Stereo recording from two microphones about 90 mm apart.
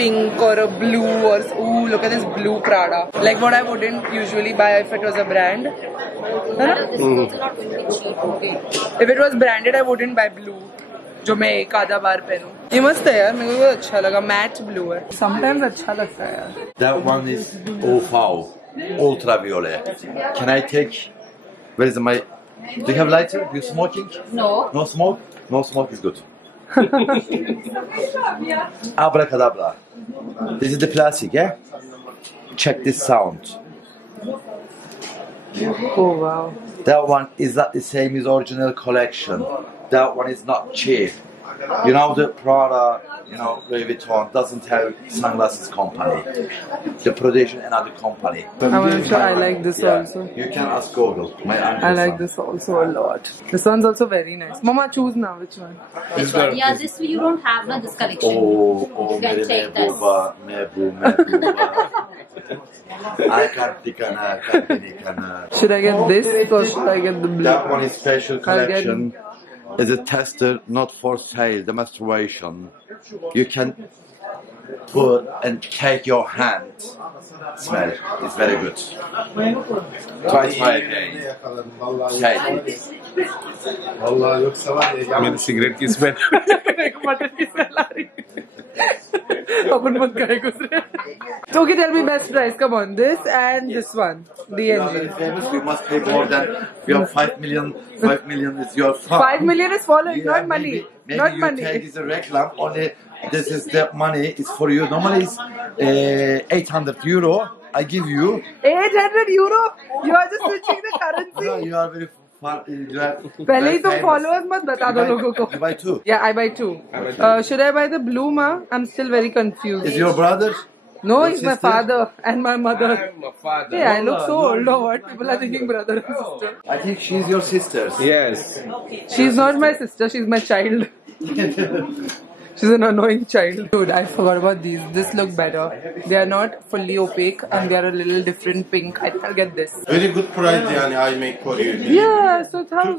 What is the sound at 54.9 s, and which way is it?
A man's voice, 20° right (ahead or behind).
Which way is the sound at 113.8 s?
20° right (ahead or behind).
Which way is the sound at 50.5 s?
20° right (ahead or behind).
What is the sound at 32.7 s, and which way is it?
A man's voice, 15° right (ahead or behind).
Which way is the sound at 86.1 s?
5° left (ahead or behind).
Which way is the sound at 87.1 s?
15° right (ahead or behind).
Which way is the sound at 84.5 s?
20° left (ahead or behind).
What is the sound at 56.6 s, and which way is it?
A man's voice, 15° right (ahead or behind).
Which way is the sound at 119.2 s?
15° right (ahead or behind).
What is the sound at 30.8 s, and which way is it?
A man's voice, 10° right (ahead or behind).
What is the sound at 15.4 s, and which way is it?
A man's voice, 20° right (ahead or behind).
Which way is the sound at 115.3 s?
15° left (ahead or behind).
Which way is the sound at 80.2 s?
20° left (ahead or behind).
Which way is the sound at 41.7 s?
20° right (ahead or behind).